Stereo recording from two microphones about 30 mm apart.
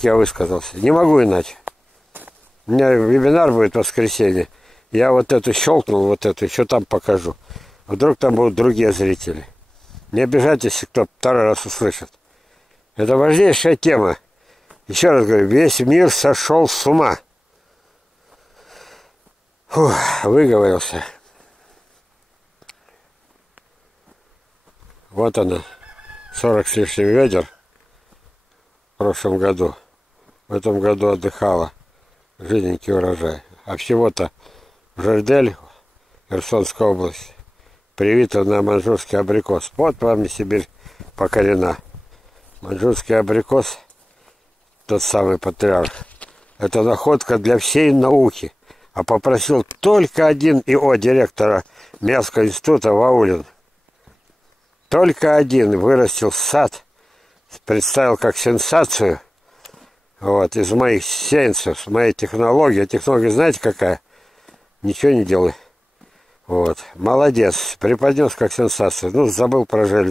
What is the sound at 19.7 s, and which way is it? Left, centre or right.
Speech, centre.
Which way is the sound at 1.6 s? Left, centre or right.
Right.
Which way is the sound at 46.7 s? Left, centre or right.
Centre.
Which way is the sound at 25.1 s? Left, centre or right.
Centre.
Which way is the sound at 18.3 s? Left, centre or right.
Centre.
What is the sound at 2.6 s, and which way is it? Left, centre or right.
Speech, centre.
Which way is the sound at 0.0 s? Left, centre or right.
Centre.